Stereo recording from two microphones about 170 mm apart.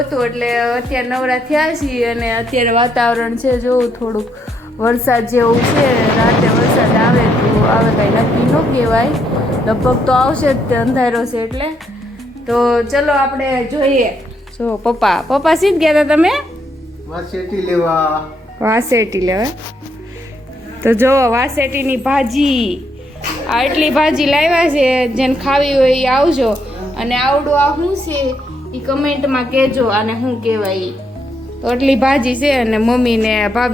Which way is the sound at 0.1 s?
Centre (ahead or behind).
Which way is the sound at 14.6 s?
5° left (ahead or behind).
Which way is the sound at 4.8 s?
15° left (ahead or behind).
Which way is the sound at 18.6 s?
15° right (ahead or behind).